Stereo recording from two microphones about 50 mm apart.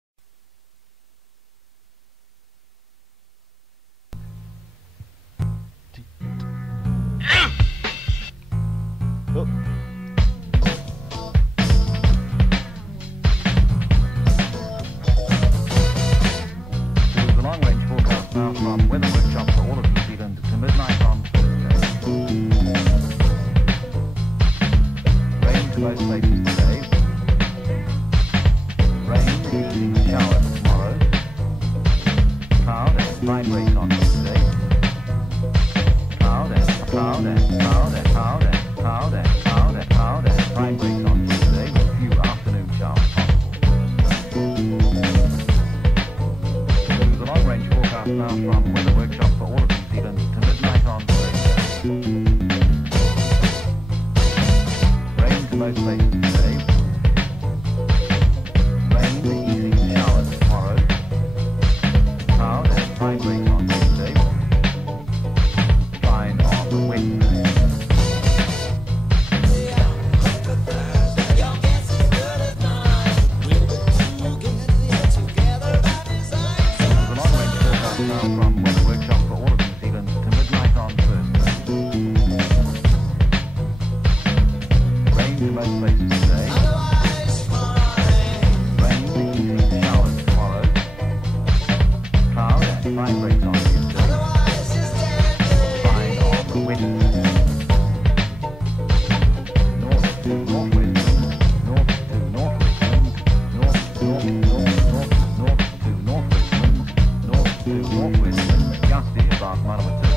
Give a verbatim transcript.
Oh. There's a long-range forecast now from Weather Workshop for all of New Zealand to midnight on Thursday. Rain to most places today. Rain, evening showers tomorrow. Cloud and light rain on Thursday. Cloud and cloud and cloud and cloud and cloud and cloud and cloud and fine rain on Tuesday with a few afternoon showers possible. There is a long-range forecast now from Weather Workshop for all of New Zealand to midnight on Thursday. Rain to most places today. Rain to evening showers tomorrow. Cloud and fine rain on Tuesday. Fine on Wednesday. From Weather Workshop for all of New Zealand to midnight on Thursday. Rain to most places today. Rain to evening showers tomorrow. Cloud and fine rain on Tuesday. Fine on Wednesday. North to northwest wind. North to northwest wind. North, north, north, north, north to northwest wind. North to northwest wind, gusty about Manawatu.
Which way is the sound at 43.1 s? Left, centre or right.
Right.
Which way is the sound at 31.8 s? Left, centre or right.
Centre.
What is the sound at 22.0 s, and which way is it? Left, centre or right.
Music, centre.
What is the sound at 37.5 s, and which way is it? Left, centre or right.
Music, right.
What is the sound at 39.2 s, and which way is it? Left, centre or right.
Music, centre.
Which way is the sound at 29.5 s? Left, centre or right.
Centre.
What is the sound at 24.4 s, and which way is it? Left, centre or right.
Music, right.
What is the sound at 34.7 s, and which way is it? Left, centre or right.
Music, centre.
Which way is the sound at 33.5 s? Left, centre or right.
Centre.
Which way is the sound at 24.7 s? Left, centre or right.
Centre.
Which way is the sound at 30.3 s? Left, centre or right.
Centre.